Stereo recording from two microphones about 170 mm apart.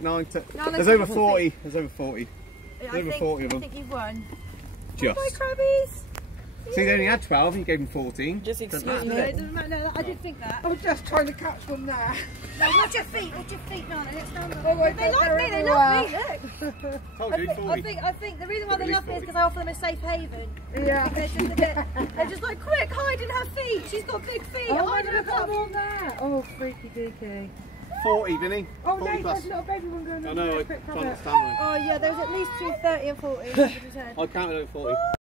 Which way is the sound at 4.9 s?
55° left (ahead or behind).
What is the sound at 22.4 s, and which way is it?
Speech, centre (ahead or behind).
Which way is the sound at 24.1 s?
40° left (ahead or behind).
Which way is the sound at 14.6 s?
50° left (ahead or behind).